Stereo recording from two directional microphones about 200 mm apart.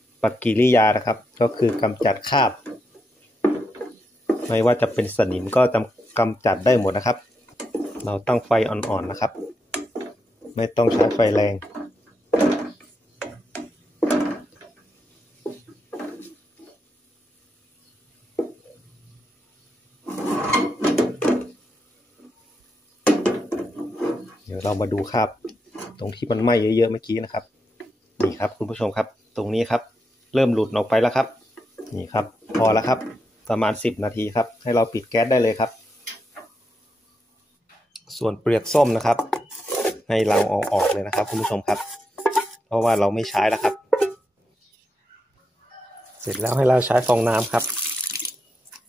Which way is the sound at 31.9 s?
15° left (ahead or behind).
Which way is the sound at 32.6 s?
15° left (ahead or behind).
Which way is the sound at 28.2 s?
10° left (ahead or behind).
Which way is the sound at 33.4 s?
5° left (ahead or behind).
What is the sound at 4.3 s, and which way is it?
Speech, 10° left (ahead or behind).